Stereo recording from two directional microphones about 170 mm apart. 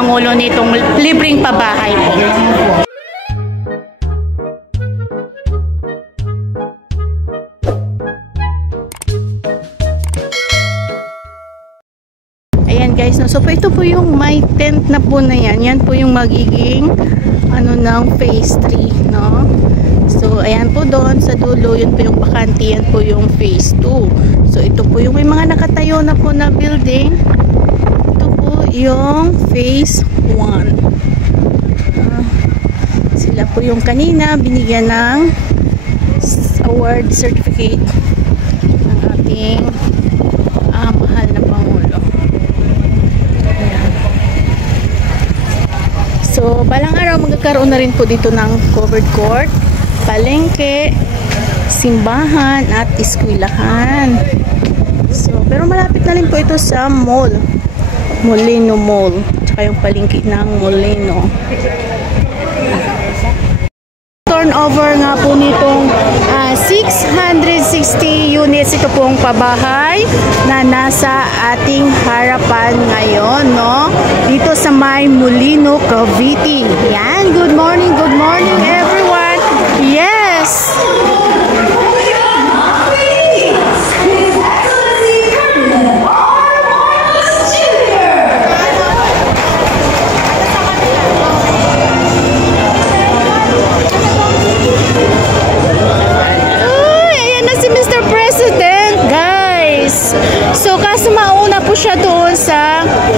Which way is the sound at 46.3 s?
10° right (ahead or behind).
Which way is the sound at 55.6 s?
15° right (ahead or behind).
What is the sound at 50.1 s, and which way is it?
Speech, 5° right (ahead or behind).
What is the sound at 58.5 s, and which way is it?
Speech, 15° right (ahead or behind).